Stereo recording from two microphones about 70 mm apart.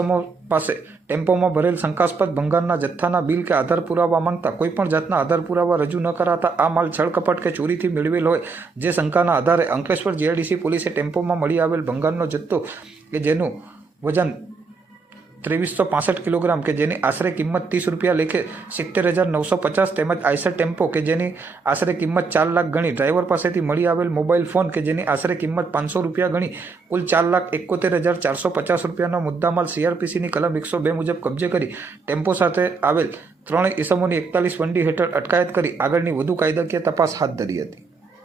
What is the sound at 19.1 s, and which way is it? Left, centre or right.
Speech, right.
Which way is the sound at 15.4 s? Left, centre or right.
Right.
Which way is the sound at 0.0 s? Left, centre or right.
Right.